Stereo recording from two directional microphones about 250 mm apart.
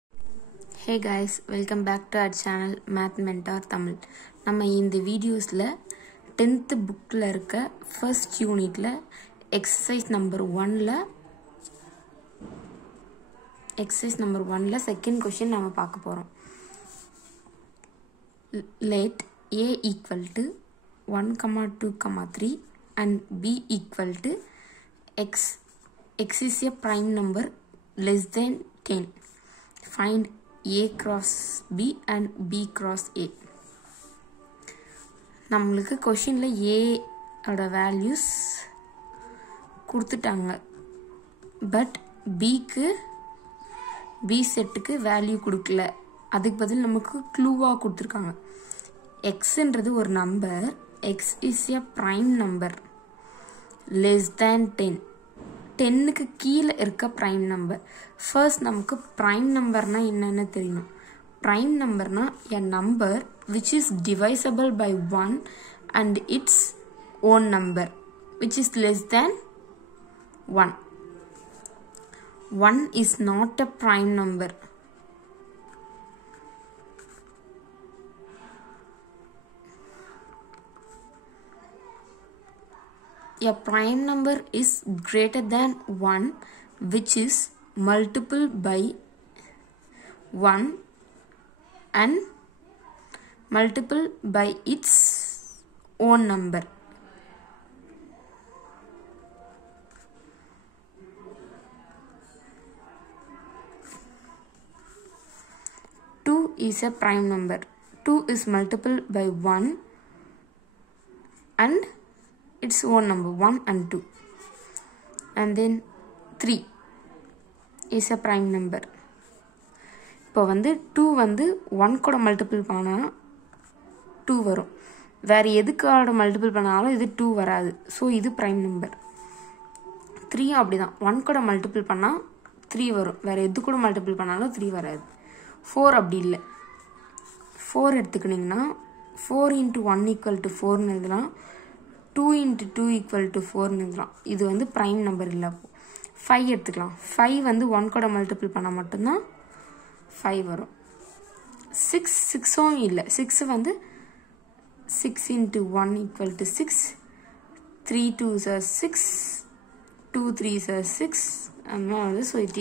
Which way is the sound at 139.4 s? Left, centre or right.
Left.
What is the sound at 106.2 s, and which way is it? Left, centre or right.
A woman's voice, left.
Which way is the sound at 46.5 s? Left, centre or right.
Left.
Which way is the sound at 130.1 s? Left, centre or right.
Left.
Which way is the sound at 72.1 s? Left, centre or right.
Left.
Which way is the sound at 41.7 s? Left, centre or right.
Left.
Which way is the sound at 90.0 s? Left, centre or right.
Left.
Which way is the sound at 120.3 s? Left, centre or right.
Left.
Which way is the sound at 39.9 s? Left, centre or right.
Left.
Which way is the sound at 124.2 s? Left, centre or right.
Left.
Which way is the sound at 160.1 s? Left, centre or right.
Left.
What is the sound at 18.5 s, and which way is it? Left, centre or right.
A woman's voice, left.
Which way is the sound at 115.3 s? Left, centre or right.
Left.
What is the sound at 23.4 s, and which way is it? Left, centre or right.
A woman's voice, left.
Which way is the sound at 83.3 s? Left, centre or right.
Left.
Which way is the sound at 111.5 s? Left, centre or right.
Left.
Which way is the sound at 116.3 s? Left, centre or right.
Left.